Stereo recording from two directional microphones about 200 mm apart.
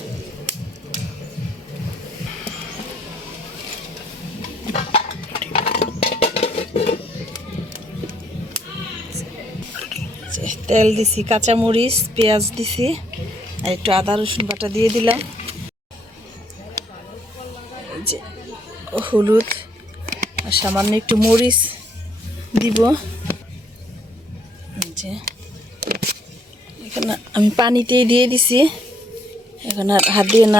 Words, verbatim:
তেল দিছি, কাঁচামরিচ, পেঁয়াজ দিছি, আর একটু আদা রসুন বাটা দিয়ে দিলাম, যে হলুদ আর সামান্য একটু মরিচ দিব। যে এখানে আমি পানিতেই দিয়ে দিছি, এখন আর হাত দিয়ে না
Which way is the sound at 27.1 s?
20° right (ahead or behind).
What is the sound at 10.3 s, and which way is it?
A woman's voice, 40° right (ahead or behind).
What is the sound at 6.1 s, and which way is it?
Cutlery, 30° left (ahead or behind).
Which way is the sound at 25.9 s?
50° right (ahead or behind).